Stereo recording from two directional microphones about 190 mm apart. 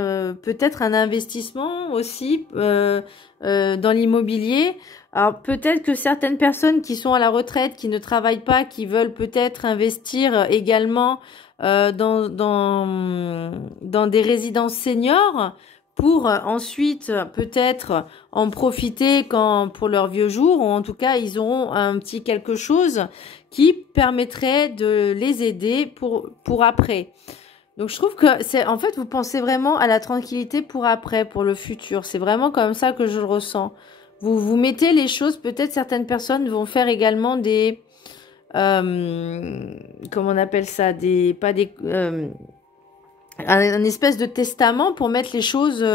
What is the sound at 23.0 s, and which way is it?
A woman's voice, 30° left (ahead or behind).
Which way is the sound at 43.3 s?
15° left (ahead or behind).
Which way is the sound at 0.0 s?
20° left (ahead or behind).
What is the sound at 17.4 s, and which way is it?
Speech, 25° left (ahead or behind).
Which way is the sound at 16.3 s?
15° left (ahead or behind).